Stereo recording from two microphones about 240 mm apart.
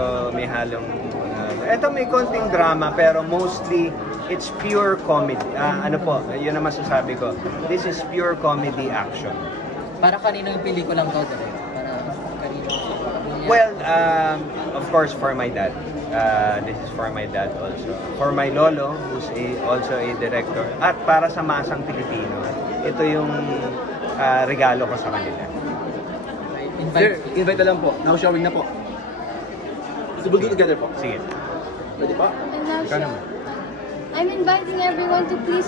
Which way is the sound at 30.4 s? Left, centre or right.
Left.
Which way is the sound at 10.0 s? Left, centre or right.
Left.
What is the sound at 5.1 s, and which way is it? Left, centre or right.
A man's voice, centre.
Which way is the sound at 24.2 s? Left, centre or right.
Centre.